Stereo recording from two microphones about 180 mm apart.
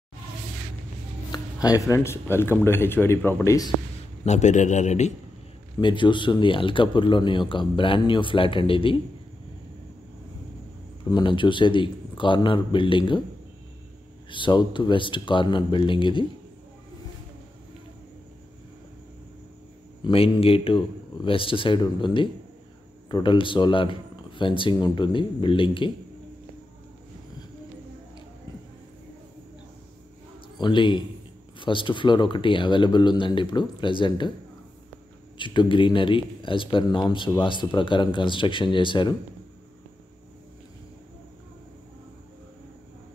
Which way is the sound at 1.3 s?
20° left (ahead or behind).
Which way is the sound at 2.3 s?
10° left (ahead or behind).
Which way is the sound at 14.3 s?
25° left (ahead or behind).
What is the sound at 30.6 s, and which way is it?
Speech, 25° left (ahead or behind).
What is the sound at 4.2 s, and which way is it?
A man's voice, 40° left (ahead or behind).